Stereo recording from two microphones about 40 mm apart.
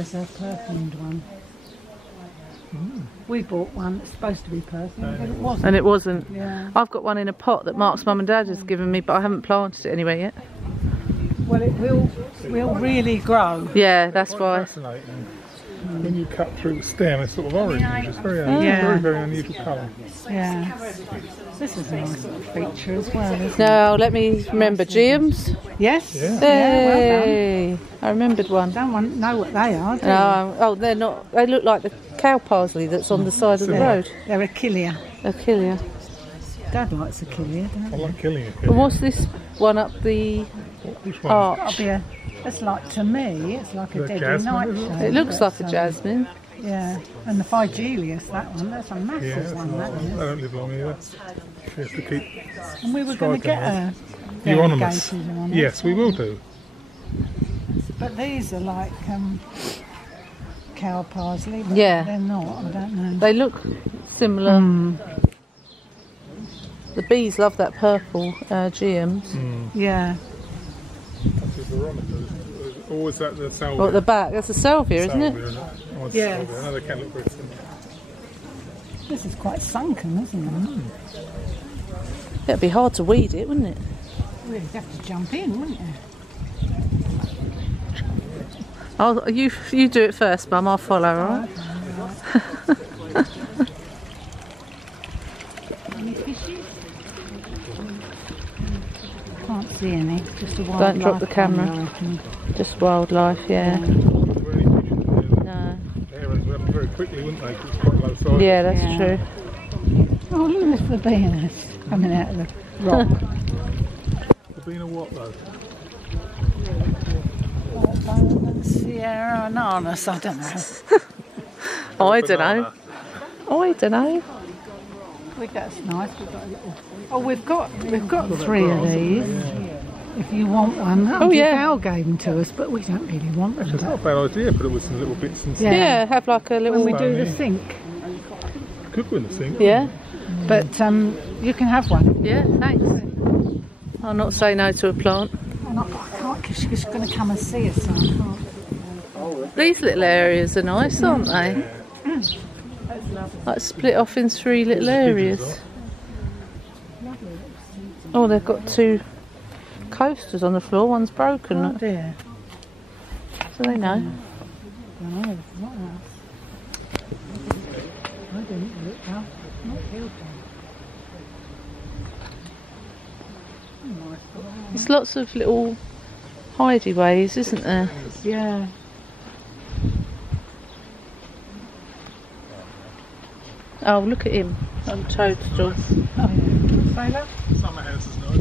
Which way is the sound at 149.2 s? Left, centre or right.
Right.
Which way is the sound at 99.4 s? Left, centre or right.
Right.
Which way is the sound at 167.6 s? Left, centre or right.
Left.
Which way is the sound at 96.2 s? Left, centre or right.
Right.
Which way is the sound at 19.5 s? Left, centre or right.
Centre.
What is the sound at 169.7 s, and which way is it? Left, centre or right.
A woman's voice, left.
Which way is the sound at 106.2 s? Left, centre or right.
Right.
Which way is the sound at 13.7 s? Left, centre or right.
Right.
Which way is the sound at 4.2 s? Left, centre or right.
Right.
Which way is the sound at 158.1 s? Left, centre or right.
Right.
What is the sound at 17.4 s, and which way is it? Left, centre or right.
Speech, centre.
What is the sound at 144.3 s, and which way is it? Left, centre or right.
Speech, right.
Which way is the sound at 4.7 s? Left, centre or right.
Centre.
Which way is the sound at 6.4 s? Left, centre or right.
Right.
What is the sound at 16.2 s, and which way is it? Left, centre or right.
Speech, right.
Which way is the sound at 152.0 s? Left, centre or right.
Right.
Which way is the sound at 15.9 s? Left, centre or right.
Centre.